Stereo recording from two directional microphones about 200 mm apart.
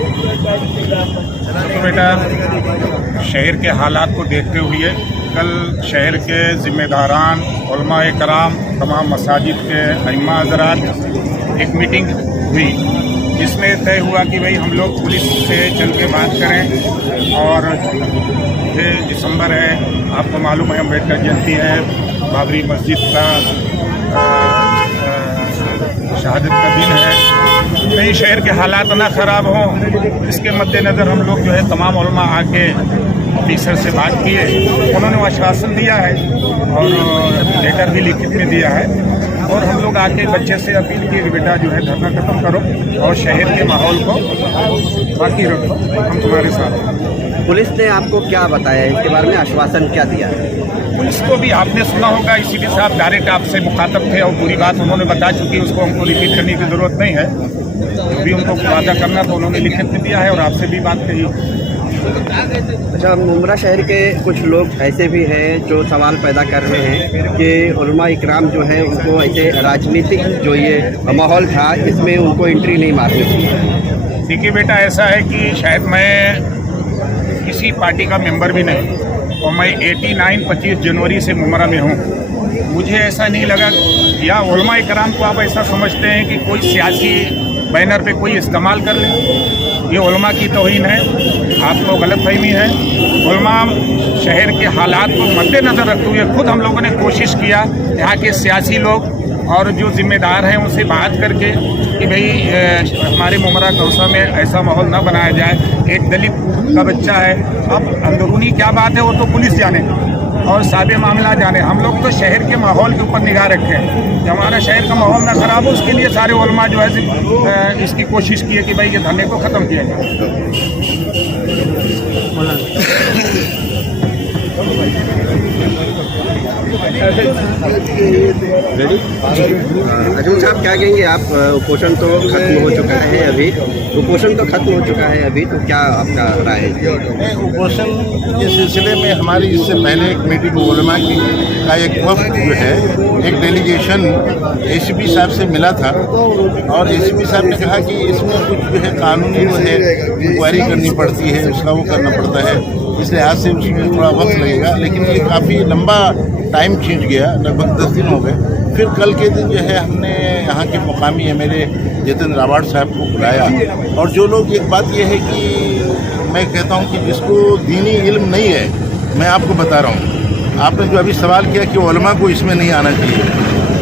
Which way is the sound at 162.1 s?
5° left (ahead or behind).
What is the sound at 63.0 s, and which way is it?
Speech, 65° right (ahead or behind).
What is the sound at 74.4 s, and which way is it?
Speech, centre (ahead or behind).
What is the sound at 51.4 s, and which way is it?
Speech, 5° right (ahead or behind).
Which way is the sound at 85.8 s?
Centre (ahead or behind).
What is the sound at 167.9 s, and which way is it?
Speech, 5° left (ahead or behind).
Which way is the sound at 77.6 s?
Centre (ahead or behind).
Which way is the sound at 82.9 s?
5° left (ahead or behind).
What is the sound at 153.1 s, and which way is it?
Speech, centre (ahead or behind).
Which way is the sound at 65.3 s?
55° right (ahead or behind).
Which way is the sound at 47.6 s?
55° right (ahead or behind).